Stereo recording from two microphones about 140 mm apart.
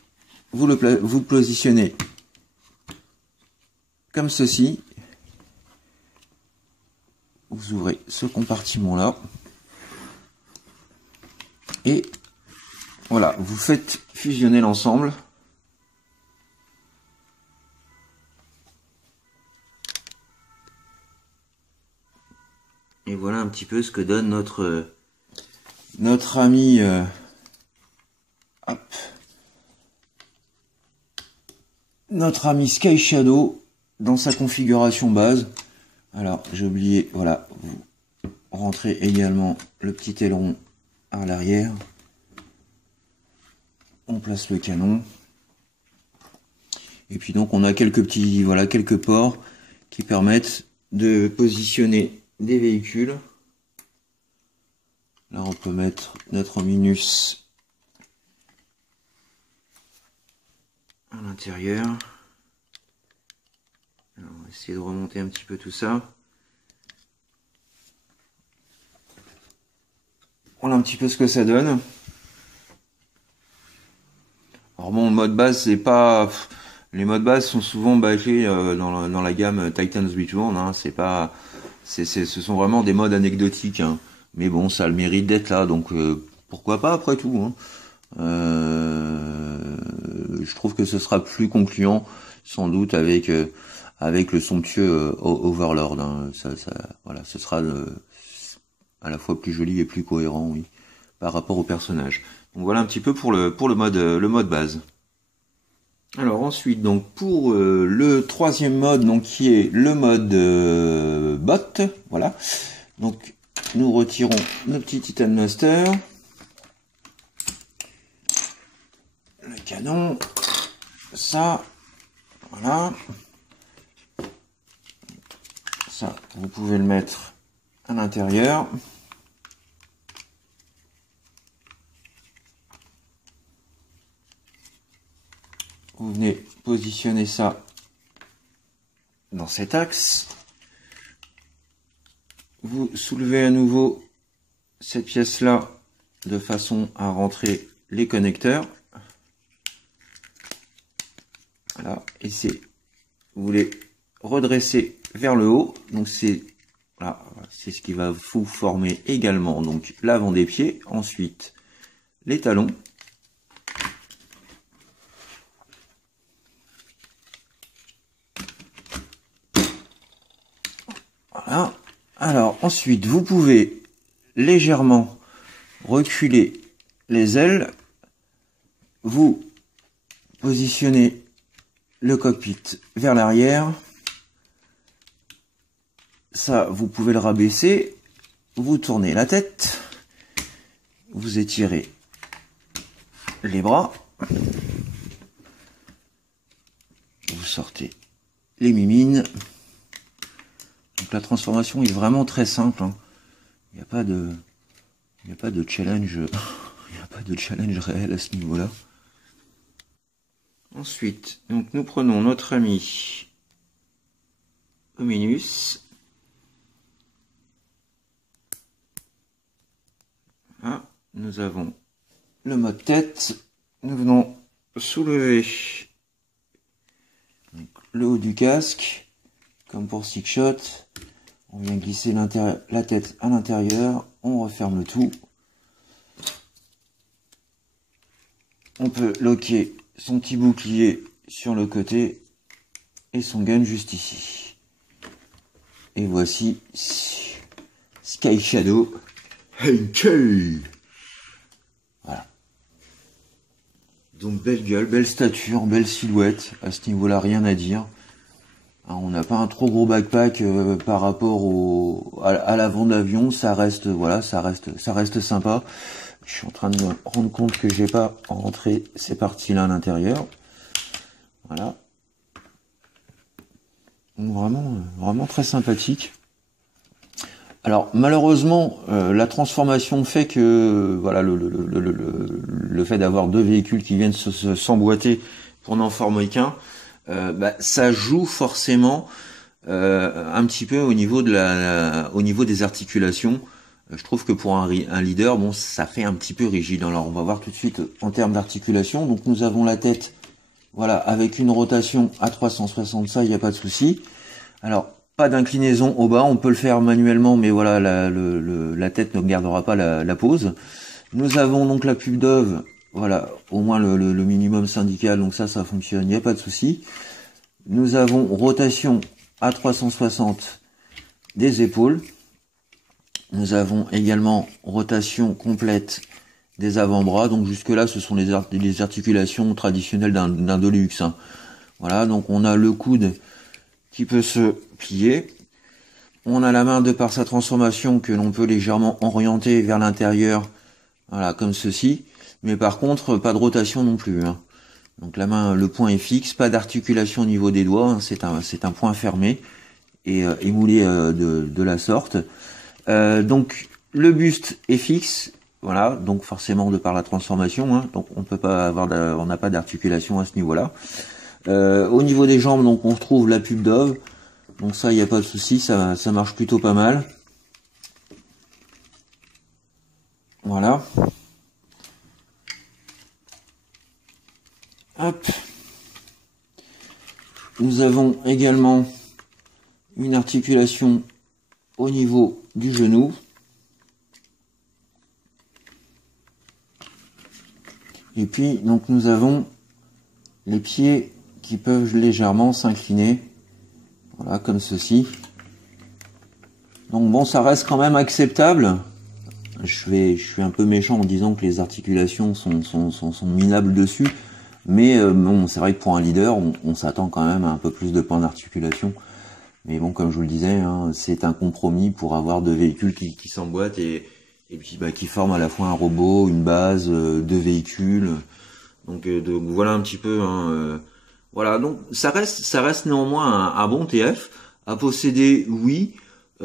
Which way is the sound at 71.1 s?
10° left (ahead or behind).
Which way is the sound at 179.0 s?
15° left (ahead or behind).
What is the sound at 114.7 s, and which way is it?
Speech, 75° left (ahead or behind).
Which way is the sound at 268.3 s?
20° right (ahead or behind).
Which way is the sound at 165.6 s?
50° left (ahead or behind).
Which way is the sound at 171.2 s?
25° left (ahead or behind).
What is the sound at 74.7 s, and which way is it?
Speech, centre (ahead or behind).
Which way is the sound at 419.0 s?
5° left (ahead or behind).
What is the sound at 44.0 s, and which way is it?
Speech, 35° left (ahead or behind).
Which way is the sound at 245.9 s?
20° left (ahead or behind).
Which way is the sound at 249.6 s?
10° left (ahead or behind).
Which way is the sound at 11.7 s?
35° left (ahead or behind).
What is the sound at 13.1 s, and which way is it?
Speech, 30° left (ahead or behind).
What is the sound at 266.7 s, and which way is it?
Speech, 5° left (ahead or behind).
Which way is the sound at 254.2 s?
10° left (ahead or behind).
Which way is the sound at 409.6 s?
20° left (ahead or behind).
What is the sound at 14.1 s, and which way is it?
Speech, 5° left (ahead or behind).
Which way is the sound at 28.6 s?
35° left (ahead or behind).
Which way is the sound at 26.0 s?
35° left (ahead or behind).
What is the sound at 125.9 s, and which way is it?
Speech, 30° left (ahead or behind).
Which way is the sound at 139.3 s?
15° left (ahead or behind).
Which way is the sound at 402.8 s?
30° left (ahead or behind).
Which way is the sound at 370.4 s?
35° left (ahead or behind).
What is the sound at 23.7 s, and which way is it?
Speech, 5° left (ahead or behind).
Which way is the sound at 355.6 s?
5° left (ahead or behind).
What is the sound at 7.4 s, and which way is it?
Speech, 25° left (ahead or behind).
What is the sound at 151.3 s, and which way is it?
Shuffling cards, 10° left (ahead or behind).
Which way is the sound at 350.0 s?
15° left (ahead or behind).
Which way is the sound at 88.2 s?
15° left (ahead or behind).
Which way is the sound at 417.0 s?
30° left (ahead or behind).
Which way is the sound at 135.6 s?
30° left (ahead or behind).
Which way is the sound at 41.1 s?
90° left.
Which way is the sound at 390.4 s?
30° left (ahead or behind).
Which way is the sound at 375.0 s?
35° left (ahead or behind).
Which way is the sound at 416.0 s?
30° left (ahead or behind).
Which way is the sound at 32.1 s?
40° left (ahead or behind).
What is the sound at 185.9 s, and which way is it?
Speech, 15° left (ahead or behind).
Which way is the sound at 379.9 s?
40° left (ahead or behind).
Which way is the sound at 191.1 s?
Centre (ahead or behind).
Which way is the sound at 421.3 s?
5° left (ahead or behind).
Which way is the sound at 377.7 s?
35° left (ahead or behind).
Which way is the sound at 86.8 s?
20° left (ahead or behind).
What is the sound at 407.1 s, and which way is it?
Mantra, 30° left (ahead or behind).